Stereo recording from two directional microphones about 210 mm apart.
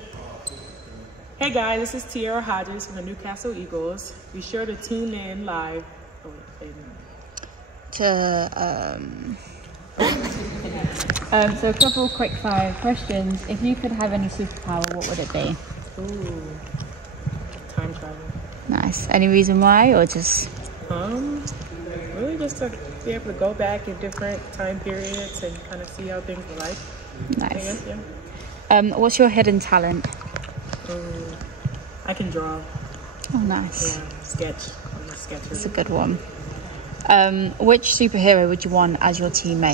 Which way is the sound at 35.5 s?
45° right (ahead or behind).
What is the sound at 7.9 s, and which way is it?
Speech, 40° right (ahead or behind).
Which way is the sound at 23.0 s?
5° right (ahead or behind).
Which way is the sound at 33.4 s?
45° right (ahead or behind).